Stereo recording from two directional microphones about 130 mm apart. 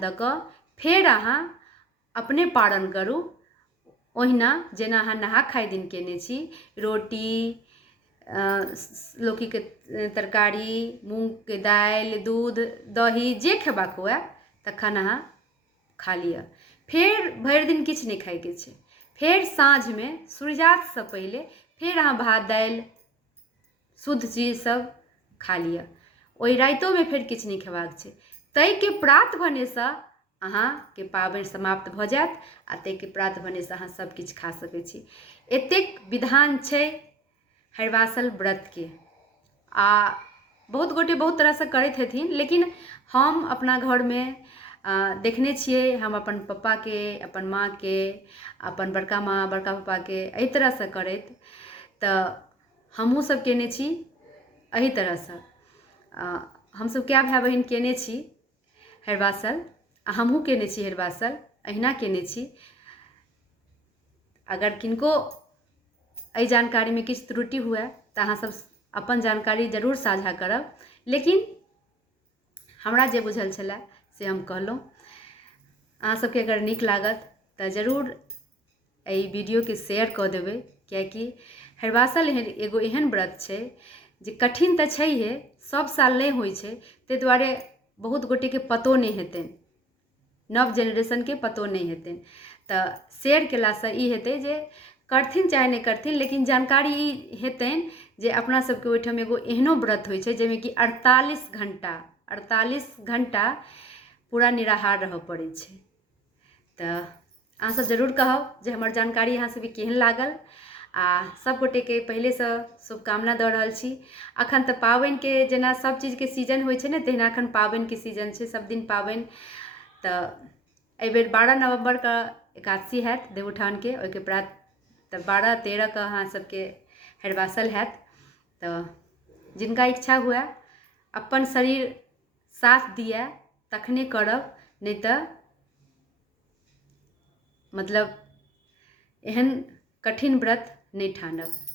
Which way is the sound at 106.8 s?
45° left (ahead or behind).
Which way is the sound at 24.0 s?
50° left (ahead or behind).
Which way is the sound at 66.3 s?
45° left (ahead or behind).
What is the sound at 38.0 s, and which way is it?
A woman's voice, 45° left (ahead or behind).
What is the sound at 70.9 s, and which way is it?
Speech, 50° left (ahead or behind).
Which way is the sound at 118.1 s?
50° left (ahead or behind).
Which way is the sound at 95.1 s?
50° left (ahead or behind).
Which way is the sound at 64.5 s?
45° left (ahead or behind).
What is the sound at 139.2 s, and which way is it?
Speech, 50° left (ahead or behind).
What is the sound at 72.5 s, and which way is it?
A woman's voice, 45° left (ahead or behind).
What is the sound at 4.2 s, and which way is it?
A woman's voice, 45° left (ahead or behind).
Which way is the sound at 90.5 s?
50° left (ahead or behind).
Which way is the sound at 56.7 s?
45° left (ahead or behind).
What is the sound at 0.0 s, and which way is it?
A woman's voice, 45° left (ahead or behind).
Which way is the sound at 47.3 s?
45° left (ahead or behind).